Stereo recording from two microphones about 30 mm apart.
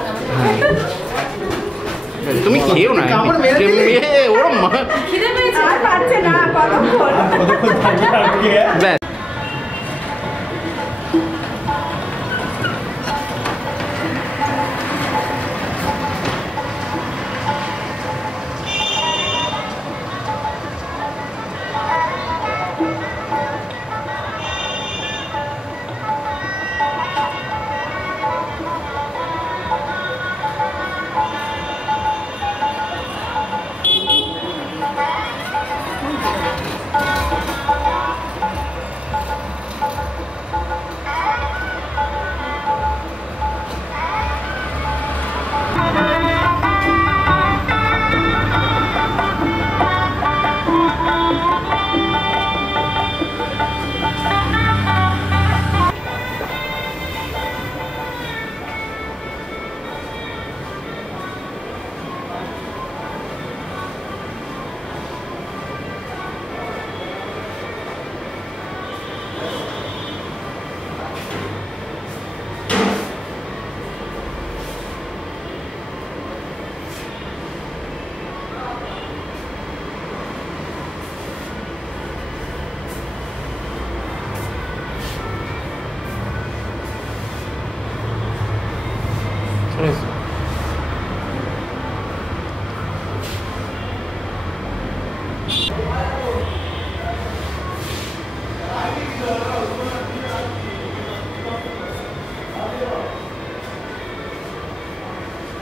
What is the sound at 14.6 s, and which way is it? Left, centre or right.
Train, left.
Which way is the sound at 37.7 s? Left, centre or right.
Right.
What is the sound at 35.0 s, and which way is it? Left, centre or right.
Music, centre.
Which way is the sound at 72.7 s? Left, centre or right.
Left.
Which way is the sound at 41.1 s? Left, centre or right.
Right.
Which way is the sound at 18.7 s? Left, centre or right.
Right.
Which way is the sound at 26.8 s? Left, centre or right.
Right.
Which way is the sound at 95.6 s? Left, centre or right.
Centre.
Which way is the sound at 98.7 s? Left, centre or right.
Centre.